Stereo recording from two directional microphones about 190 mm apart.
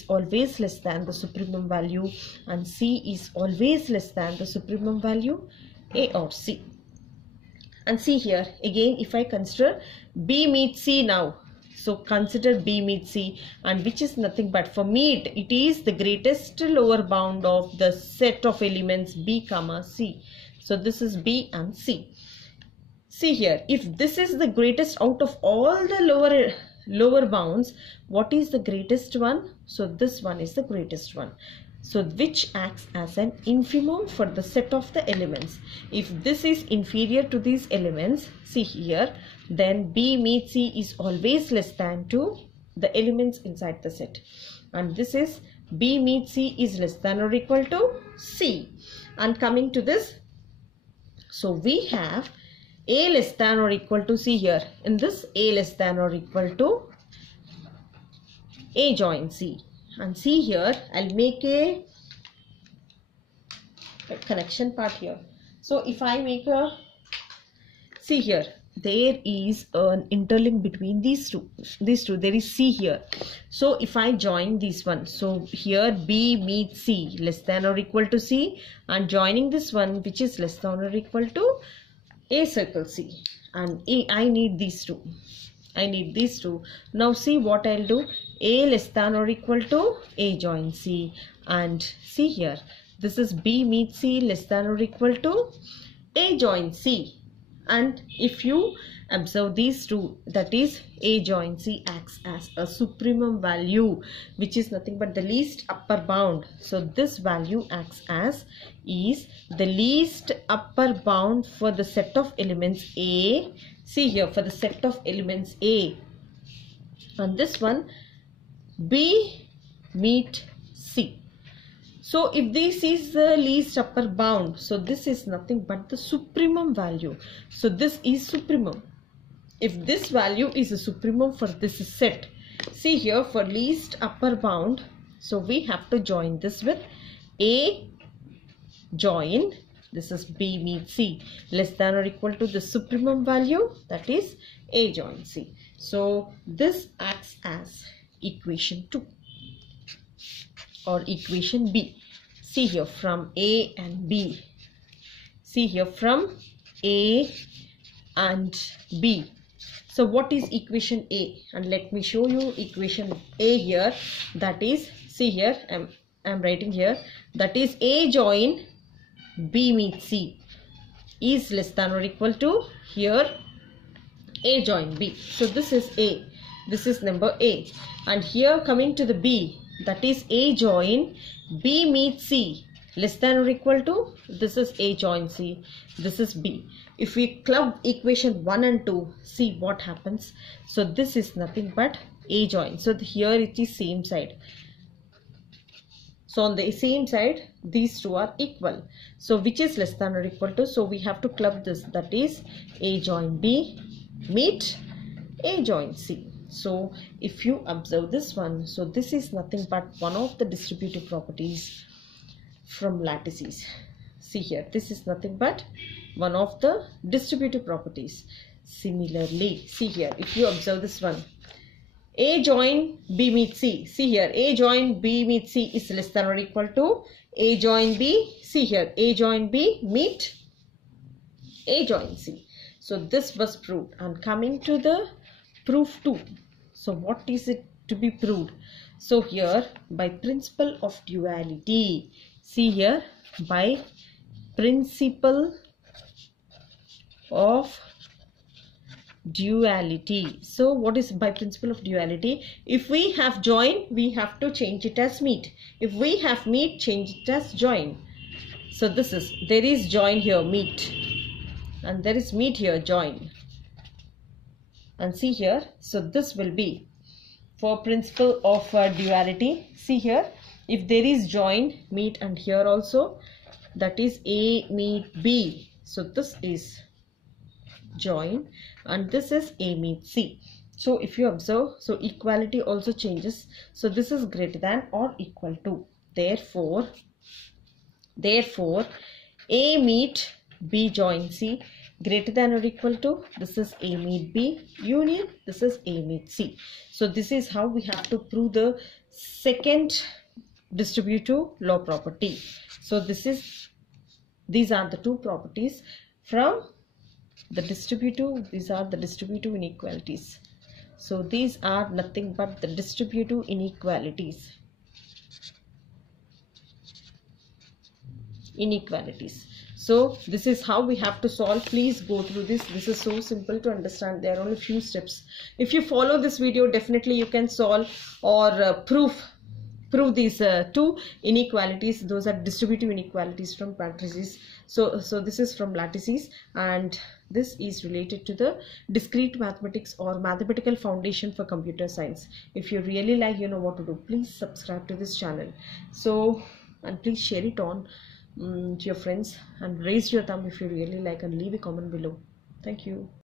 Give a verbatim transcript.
always less than the supremum value and C is always less than the supremum value, A or C. And see here again, if I consider B meets C now, so consider B meets C, and which is nothing but for me it, it is the greatest lower bound of the set of elements B comma C. So this is B and C. See here, if this is the greatest out of all the lower lower bounds, what is the greatest one? So this one is the greatest one. So which acts as an infimum for the set of the elements. If this is inferior to these elements, see here, then B meets C is always less than to the elements inside the set. And this is B meets C is less than or equal to C. And coming to this, so we have A less than or equal to C here. In this, A less than or equal to A join C. And see here, I'll make a, a connection part here. So if I make a, see here, there is an interlink between these two. These two, there is C here. So if I join this one, so here B meets C less than or equal to C, and joining this one which is less than or equal to A circle C, and A, I need these two. I need these two. Now see what I'll do. A less than or equal to A join C, and see here, this is B meets C less than or equal to A join C. And if you observe these two, that is A join C acts as a supremum value, which is nothing but the least upper bound. So this value acts as is the least upper bound for the set of elements A. See here, for the set of elements A, and this one B meet C. So if this is the least upper bound, so this is nothing but the supremum value. So this is supremum. If this value is a supremum for this set, see here, for least upper bound, so we have to join this with A join, this is B meets C less than or equal to the supremum value, that is A join C. So this acts as equation two or equation B. See here, from A and B. See here, from A and B. So what is equation A? And let me show you equation A here. That is, see here, I'm, I'm writing here, that is A join B meets C is less than or equal to here A join B. So this is A. This is number A. And here coming to the B, that is A join B meets C less than or equal to, this is A join C, this is B. If we club equation one and two, see what happens. So this is nothing but A join. So here it is same side. So on the same side, these two are equal. So which is less than or equal to? So we have to club this. That is A join B meet A join C. So if you observe this one, so this is nothing but one of the distributive properties from lattices. See here, this is nothing but one of the distributive properties. Similarly, see here, if you observe this one, A join B meet C. See here, A join B meet C is less than or equal to A join B. See here, A join B meet A join C. So this was proved. And coming to the proof two. So what is it to be proved? So here, by principle of duality. See here, by principle of duality. So what is by principle of duality? If we have join, we have to change it as meet. If we have meet, change it as join. So this is, there is join here, meet, and there is meet here, join. And see here, so this will be for principle of uh, duality. See here, if there is join, meet, and here also, that is A meet B. So this is join and this is A meet C. So if you observe, so equality also changes. So this is greater than or equal to. Therefore, therefore A meet B join C greater than or equal to, this is A meet B union, this is A meet C. So this is how we have to prove the second distributive law property. So this is, these are the two properties from the distributive, these are the distributive inequalities. So these are nothing but the distributive inequalities. Inequalities. So this is how we have to solve. Please go through this. This is so simple to understand. There are only few steps. If you follow this video, definitely you can solve or uh, prove prove these uh, two inequalities. Those are distributive inequalities from matrices. So so this is from lattices, and this is related to the discrete mathematics or mathematical foundation for computer science. If you really like, you know what to do, please subscribe to this channel. So, and please share it on um, to your friends, and raise your thumb if you really like, and leave a comment below. Thank you.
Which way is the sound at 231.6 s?
20° right (ahead or behind).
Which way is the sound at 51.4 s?
25° right (ahead or behind).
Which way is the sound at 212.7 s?
25° right (ahead or behind).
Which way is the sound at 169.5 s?
25° right (ahead or behind).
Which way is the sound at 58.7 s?
30° right (ahead or behind).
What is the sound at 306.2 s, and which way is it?
Speech, 35° right (ahead or behind).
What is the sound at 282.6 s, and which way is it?
Speech, 25° right (ahead or behind).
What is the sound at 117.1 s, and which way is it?
Speech, 25° right (ahead or behind).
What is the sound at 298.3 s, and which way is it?
Speech, 30° right (ahead or behind).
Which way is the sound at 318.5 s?
30° right (ahead or behind).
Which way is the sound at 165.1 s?
25° right (ahead or behind).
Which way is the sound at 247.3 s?
30° right (ahead or behind).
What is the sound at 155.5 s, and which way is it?
A woman's voice, 35° right (ahead or behind).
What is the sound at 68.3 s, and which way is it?
Speech, 25° right (ahead or behind).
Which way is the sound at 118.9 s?
25° right (ahead or behind).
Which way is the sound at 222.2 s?
25° right (ahead or behind).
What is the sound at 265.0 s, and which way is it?
Speech, 25° right (ahead or behind).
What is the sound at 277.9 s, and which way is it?
Speech, 20° right (ahead or behind).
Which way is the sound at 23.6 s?
30° right (ahead or behind).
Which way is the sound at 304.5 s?
25° right (ahead or behind).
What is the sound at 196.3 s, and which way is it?
Speech, 20° right (ahead or behind).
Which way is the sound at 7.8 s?
25° right (ahead or behind).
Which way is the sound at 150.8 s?
30° right (ahead or behind).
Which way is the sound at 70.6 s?
40° right (ahead or behind).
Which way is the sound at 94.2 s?
25° right (ahead or behind).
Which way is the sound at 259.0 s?
30° right (ahead or behind).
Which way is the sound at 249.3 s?
30° right (ahead or behind).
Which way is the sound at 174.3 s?
25° right (ahead or behind).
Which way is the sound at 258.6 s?
30° right (ahead or behind).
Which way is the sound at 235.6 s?
30° right (ahead or behind).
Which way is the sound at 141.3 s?
25° right (ahead or behind).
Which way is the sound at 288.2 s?
25° right (ahead or behind).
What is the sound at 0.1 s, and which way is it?
A woman's voice, 35° right (ahead or behind).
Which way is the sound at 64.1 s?
30° right (ahead or behind).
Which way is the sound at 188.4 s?
20° right (ahead or behind).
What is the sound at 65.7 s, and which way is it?
Speech, 35° right (ahead or behind).